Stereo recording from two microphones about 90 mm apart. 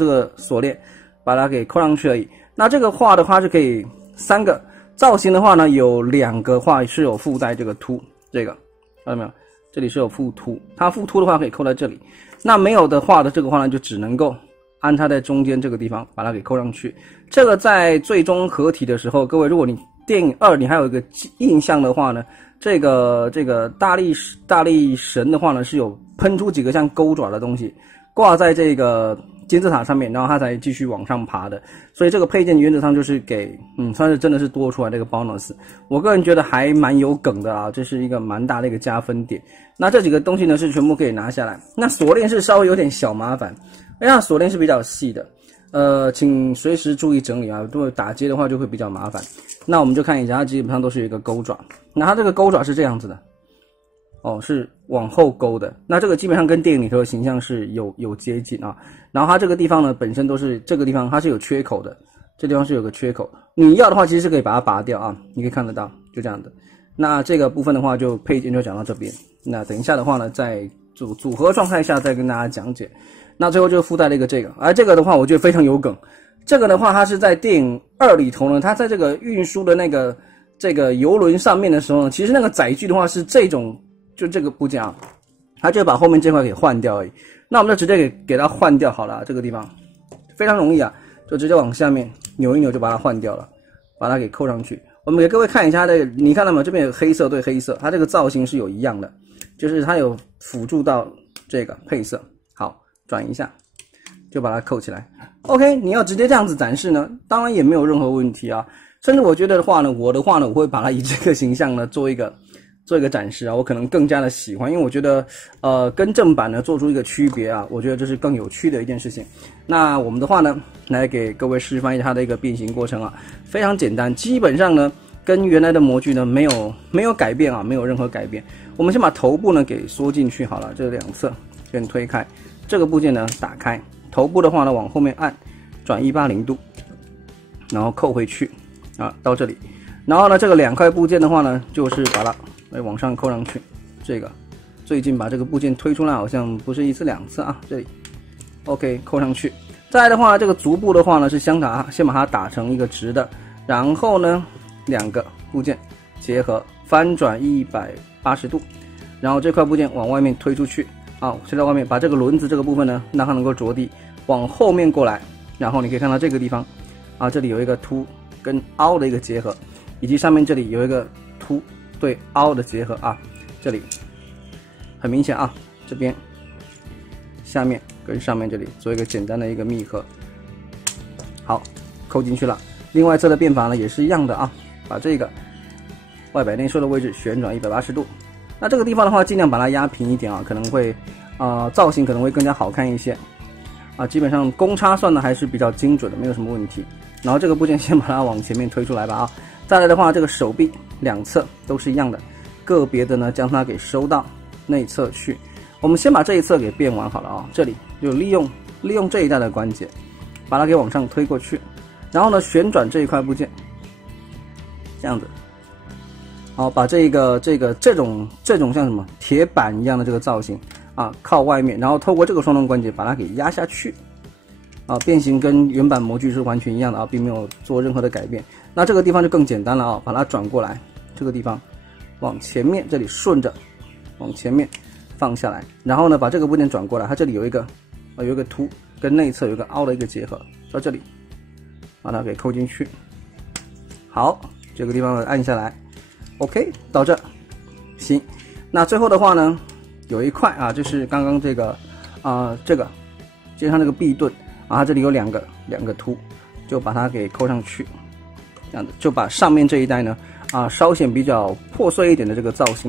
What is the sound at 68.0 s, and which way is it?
Speech, 25° right (ahead or behind).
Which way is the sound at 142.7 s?
20° right (ahead or behind).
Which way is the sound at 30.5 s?
Centre (ahead or behind).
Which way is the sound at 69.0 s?
40° right (ahead or behind).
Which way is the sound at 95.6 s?
40° right (ahead or behind).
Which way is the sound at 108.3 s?
25° right (ahead or behind).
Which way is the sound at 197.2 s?
25° right (ahead or behind).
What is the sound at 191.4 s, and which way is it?
Speech, 30° right (ahead or behind).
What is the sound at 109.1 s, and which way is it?
Speech, 40° right (ahead or behind).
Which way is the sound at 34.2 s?
15° right (ahead or behind).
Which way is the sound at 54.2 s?
30° right (ahead or behind).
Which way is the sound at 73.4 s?
45° right (ahead or behind).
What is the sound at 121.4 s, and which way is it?
A man's voice, 5° right (ahead or behind).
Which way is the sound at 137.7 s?
10° right (ahead or behind).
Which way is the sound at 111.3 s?
30° right (ahead or behind).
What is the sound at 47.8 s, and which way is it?
A man's voice, 40° right (ahead or behind).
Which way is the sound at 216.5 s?
30° right (ahead or behind).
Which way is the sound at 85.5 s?
40° right (ahead or behind).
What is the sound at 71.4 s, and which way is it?
Speech, 30° right (ahead or behind).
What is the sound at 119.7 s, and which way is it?
Speech, 50° right (ahead or behind).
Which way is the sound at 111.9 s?
5° right (ahead or behind).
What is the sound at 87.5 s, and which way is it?
Speech, 20° right (ahead or behind).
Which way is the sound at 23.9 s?
20° right (ahead or behind).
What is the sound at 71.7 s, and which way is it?
Speech, 25° right (ahead or behind).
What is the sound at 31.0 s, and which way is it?
Speech, 15° right (ahead or behind).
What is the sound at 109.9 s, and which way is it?
Speech, 90° right.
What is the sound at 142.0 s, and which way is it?
Speech, 35° right (ahead or behind).